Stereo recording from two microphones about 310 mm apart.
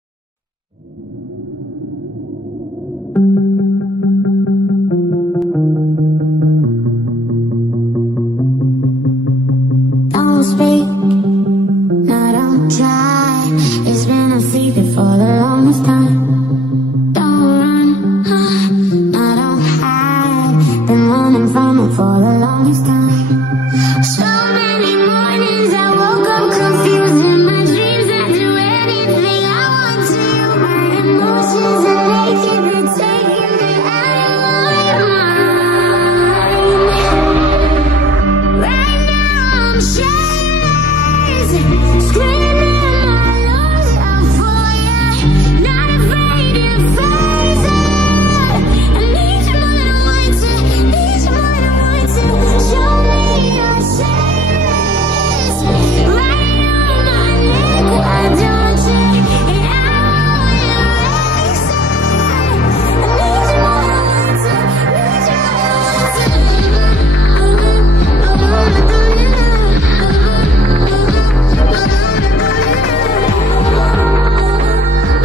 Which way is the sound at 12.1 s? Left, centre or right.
Right.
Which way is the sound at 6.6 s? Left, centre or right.
Right.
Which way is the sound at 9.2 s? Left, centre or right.
Left.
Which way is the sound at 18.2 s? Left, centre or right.
Left.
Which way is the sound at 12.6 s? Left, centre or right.
Right.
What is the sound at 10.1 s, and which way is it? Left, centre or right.
Music, centre.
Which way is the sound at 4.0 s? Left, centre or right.
Left.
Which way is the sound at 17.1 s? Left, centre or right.
Left.